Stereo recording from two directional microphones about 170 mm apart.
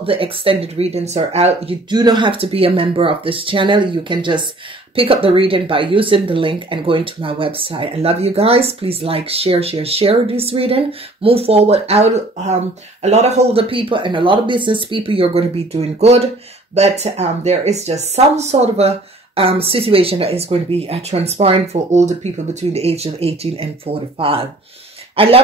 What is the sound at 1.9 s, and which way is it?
Speech, 25° right (ahead or behind).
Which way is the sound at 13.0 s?
40° right (ahead or behind).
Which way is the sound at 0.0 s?
35° right (ahead or behind).